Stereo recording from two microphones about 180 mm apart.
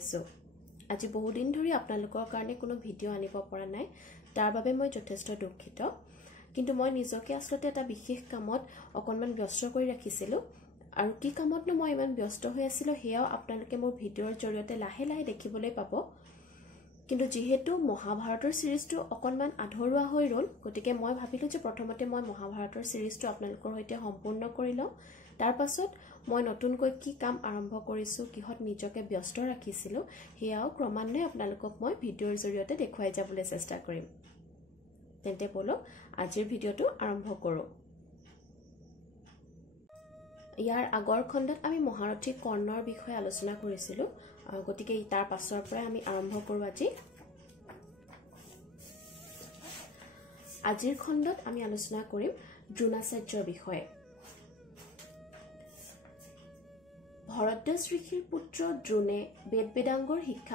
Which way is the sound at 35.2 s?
40° left (ahead or behind).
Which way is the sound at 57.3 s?
50° left (ahead or behind).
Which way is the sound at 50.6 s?
45° left (ahead or behind).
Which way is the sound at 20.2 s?
45° left (ahead or behind).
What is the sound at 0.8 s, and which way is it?
A woman's voice, 45° left (ahead or behind).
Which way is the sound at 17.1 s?
40° left (ahead or behind).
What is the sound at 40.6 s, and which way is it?
Speech, 45° left (ahead or behind).